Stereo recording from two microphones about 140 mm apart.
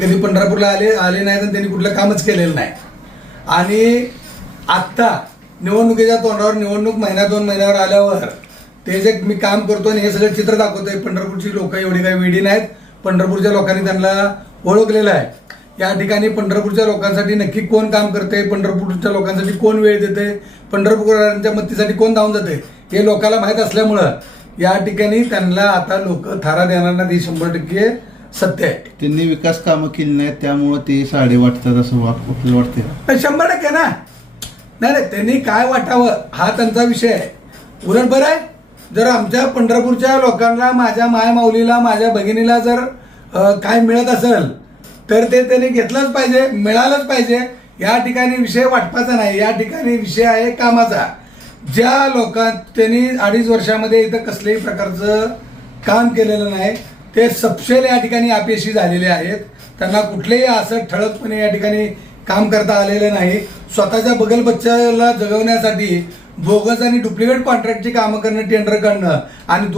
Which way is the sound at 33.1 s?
Centre (ahead or behind).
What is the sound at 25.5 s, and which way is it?
A man's voice, 5° left (ahead or behind).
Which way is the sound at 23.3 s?
Centre (ahead or behind).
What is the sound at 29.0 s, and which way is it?
Speech, 90° right.